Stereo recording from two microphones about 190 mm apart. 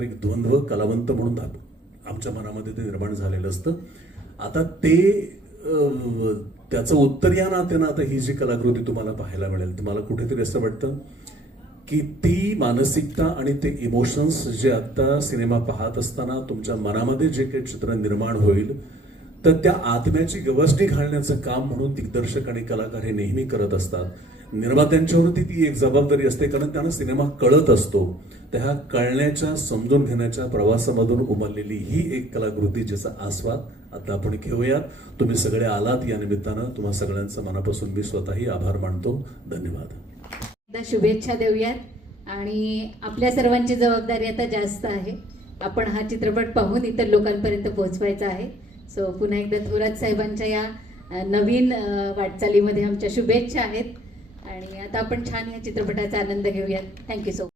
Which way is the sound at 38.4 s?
70° right (ahead or behind).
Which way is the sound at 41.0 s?
35° right (ahead or behind).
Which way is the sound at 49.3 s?
40° right (ahead or behind).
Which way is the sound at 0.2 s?
70° right (ahead or behind).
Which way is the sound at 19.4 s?
75° right (ahead or behind).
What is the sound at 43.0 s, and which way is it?
A woman's voice, 35° right (ahead or behind).